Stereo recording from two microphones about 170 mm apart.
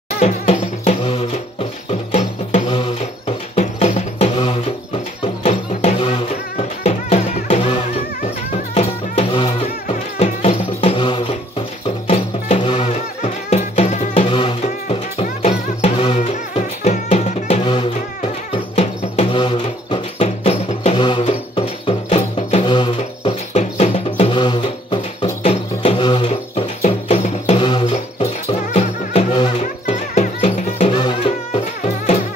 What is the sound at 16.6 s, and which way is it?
Music, 40° left (ahead or behind).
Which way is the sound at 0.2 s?
40° left (ahead or behind).